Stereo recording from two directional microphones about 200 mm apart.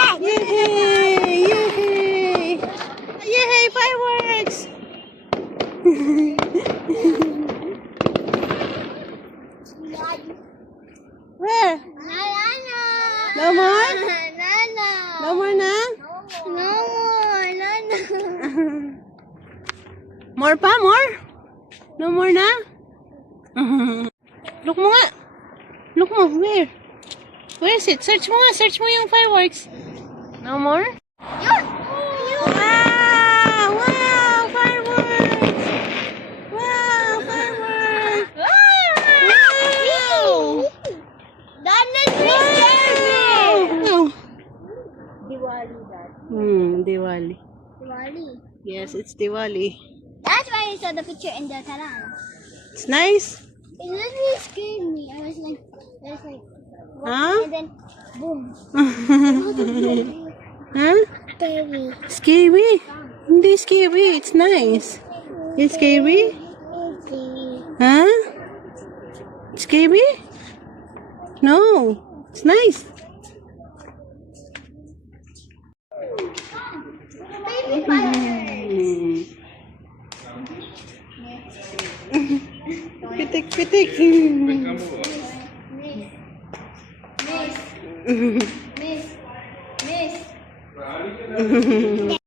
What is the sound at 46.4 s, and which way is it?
Speech, 55° right (ahead or behind).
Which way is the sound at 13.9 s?
55° right (ahead or behind).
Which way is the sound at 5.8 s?
5° right (ahead or behind).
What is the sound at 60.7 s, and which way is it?
Speech, 65° right (ahead or behind).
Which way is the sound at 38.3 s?
55° right (ahead or behind).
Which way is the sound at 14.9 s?
25° right (ahead or behind).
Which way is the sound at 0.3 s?
5° left (ahead or behind).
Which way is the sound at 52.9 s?
5° right (ahead or behind).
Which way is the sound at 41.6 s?
30° left (ahead or behind).